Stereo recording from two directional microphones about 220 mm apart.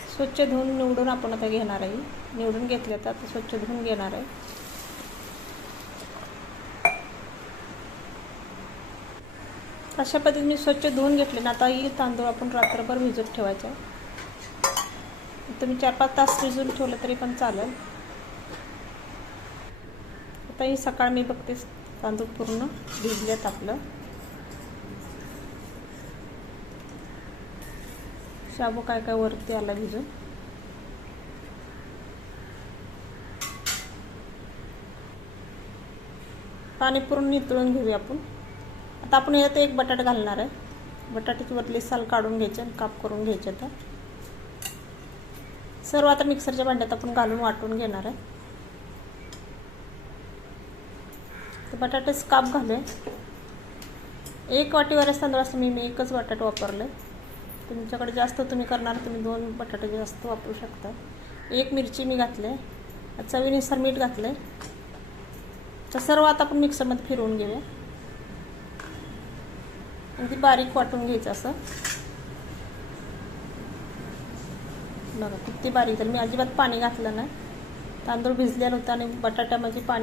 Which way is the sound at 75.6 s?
15° left (ahead or behind).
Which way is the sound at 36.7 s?
15° left (ahead or behind).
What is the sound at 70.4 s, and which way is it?
A woman's voice, 15° left (ahead or behind).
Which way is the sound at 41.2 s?
15° left (ahead or behind).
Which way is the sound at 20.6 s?
20° left (ahead or behind).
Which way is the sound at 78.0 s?
15° left (ahead or behind).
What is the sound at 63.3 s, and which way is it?
A woman's voice, 15° left (ahead or behind).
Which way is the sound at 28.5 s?
15° left (ahead or behind).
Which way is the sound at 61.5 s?
15° left (ahead or behind).